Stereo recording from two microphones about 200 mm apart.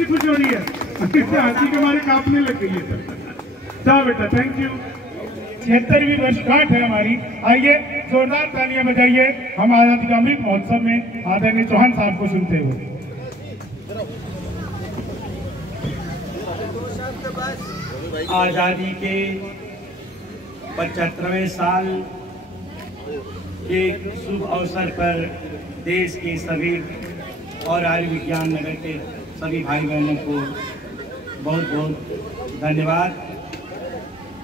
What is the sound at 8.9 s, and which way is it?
A man's voice, 45° right (ahead or behind).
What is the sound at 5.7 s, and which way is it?
A man's voice, 40° right (ahead or behind).